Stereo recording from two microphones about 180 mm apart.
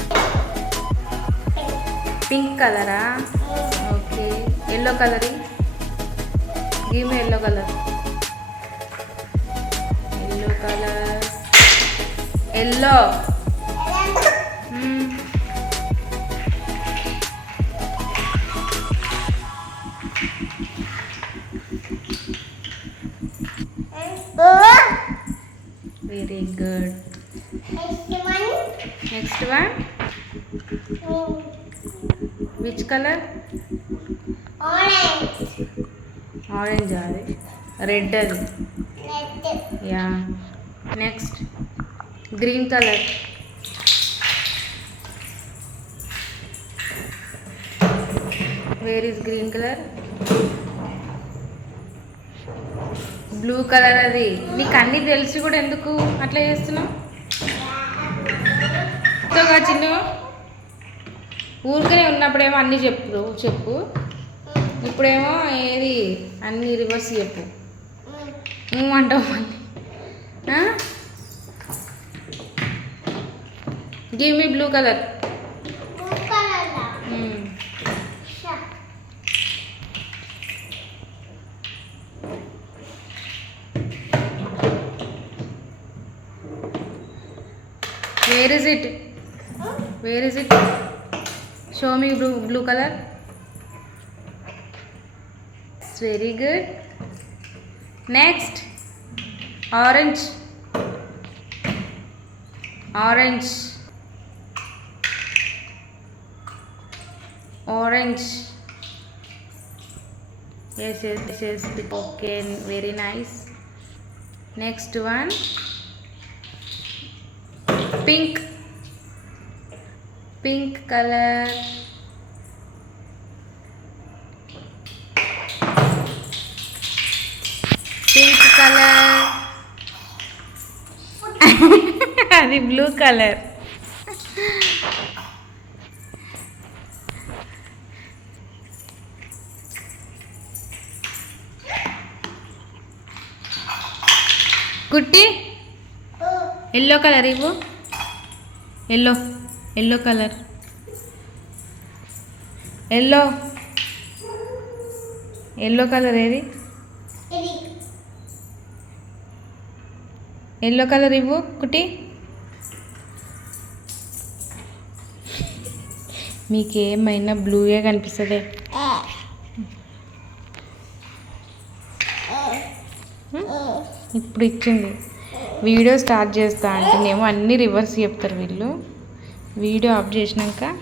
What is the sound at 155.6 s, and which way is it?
A woman's voice, 15° left (ahead or behind).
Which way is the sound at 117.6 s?
15° left (ahead or behind).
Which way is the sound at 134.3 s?
20° left (ahead or behind).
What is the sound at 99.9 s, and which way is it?
A woman's voice, 20° left (ahead or behind).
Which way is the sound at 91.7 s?
20° left (ahead or behind).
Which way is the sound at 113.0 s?
15° left (ahead or behind).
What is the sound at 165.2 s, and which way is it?
Music, 25° left (ahead or behind).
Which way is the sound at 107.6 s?
20° left (ahead or behind).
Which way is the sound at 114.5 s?
15° left (ahead or behind).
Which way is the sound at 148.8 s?
35° left (ahead or behind).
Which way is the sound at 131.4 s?
15° left (ahead or behind).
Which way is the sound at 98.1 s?
20° left (ahead or behind).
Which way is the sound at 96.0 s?
20° left (ahead or behind).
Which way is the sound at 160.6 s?
20° left (ahead or behind).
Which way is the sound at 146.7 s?
35° left (ahead or behind).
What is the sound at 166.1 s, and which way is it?
Speech, 20° left (ahead or behind).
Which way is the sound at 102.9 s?
20° left (ahead or behind).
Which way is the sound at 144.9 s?
20° left (ahead or behind).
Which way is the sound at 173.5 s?
25° left (ahead or behind).